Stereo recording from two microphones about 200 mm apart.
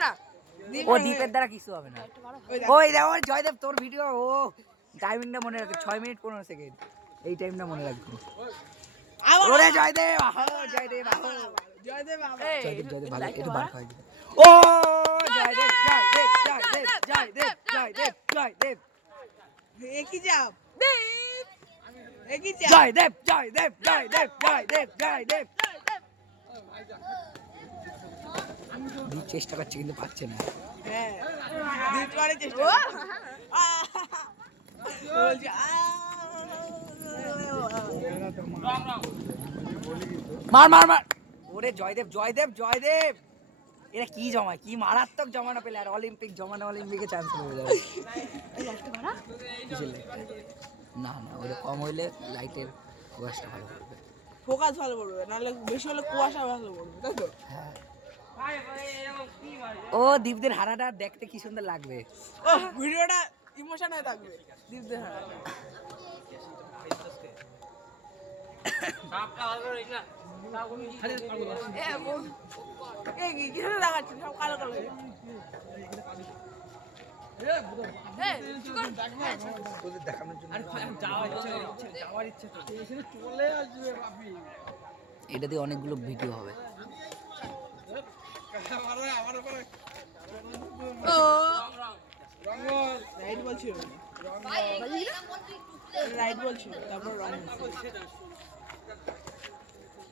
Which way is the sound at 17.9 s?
5° left (ahead or behind).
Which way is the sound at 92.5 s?
60° right (ahead or behind).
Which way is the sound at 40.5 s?
25° right (ahead or behind).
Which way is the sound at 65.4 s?
5° right (ahead or behind).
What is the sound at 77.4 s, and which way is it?
A man's voice, 55° right (ahead or behind).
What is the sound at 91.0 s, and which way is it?
Speech, 20° left (ahead or behind).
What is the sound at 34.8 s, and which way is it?
Speech, 35° left (ahead or behind).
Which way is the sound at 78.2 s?
Centre (ahead or behind).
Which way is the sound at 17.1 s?
5° left (ahead or behind).